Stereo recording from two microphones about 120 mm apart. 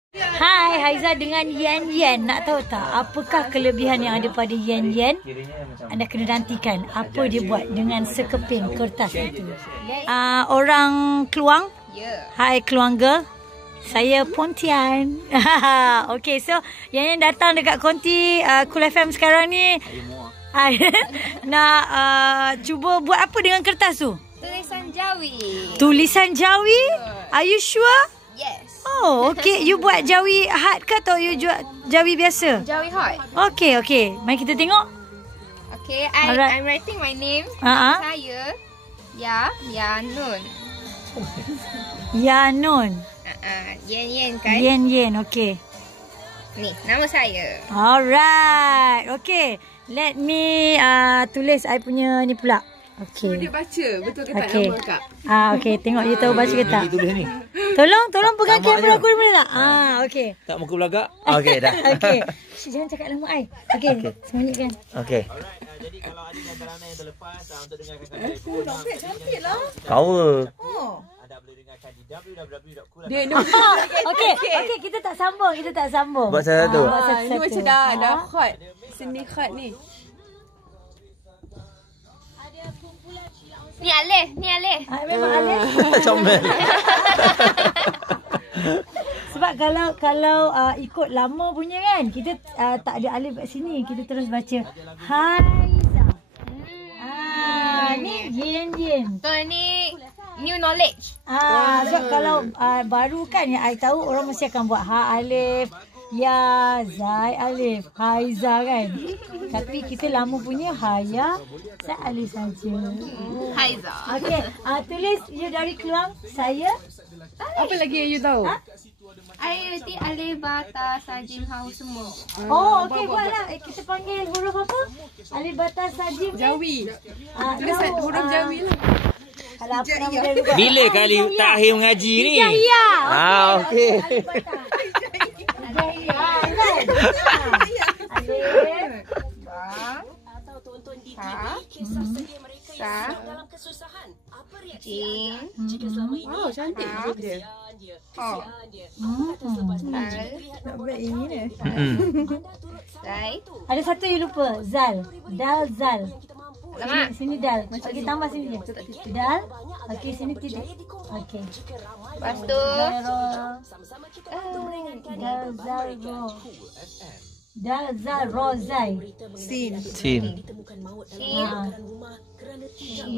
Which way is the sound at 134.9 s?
Centre (ahead or behind).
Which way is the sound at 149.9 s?
20° left (ahead or behind).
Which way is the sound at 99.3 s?
10° left (ahead or behind).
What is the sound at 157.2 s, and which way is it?
A woman's voice, 25° right (ahead or behind).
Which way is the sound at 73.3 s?
40° left (ahead or behind).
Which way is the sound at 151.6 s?
Centre (ahead or behind).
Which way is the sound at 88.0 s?
45° left (ahead or behind).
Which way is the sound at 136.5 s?
25° left (ahead or behind).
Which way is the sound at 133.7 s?
30° right (ahead or behind).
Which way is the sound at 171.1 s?
25° left (ahead or behind).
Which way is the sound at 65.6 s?
90° right.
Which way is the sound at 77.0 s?
50° right (ahead or behind).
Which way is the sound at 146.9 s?
10° left (ahead or behind).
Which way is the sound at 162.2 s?
15° left (ahead or behind).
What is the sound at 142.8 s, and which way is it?
A woman's voice, 30° left (ahead or behind).